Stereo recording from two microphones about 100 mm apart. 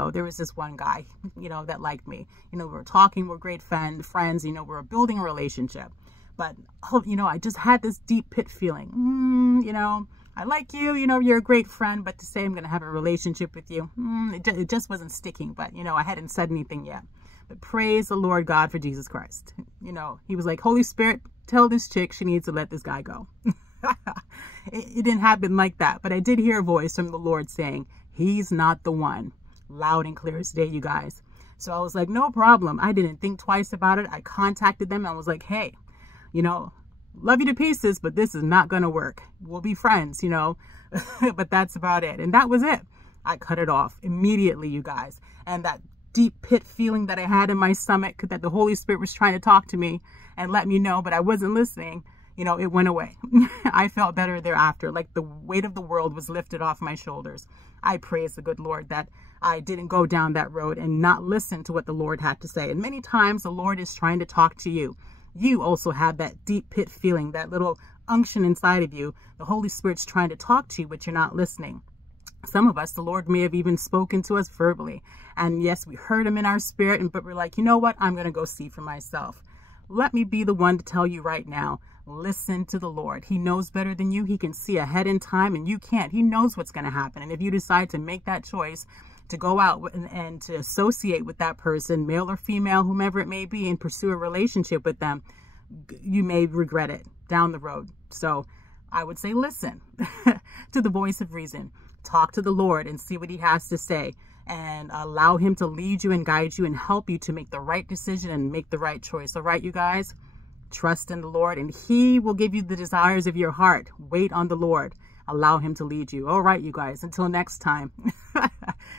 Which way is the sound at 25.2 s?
20° right (ahead or behind).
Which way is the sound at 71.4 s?
20° right (ahead or behind).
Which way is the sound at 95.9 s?
15° right (ahead or behind).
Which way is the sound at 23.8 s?
20° right (ahead or behind).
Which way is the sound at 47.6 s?
25° right (ahead or behind).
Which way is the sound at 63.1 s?
20° right (ahead or behind).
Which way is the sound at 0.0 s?
25° right (ahead or behind).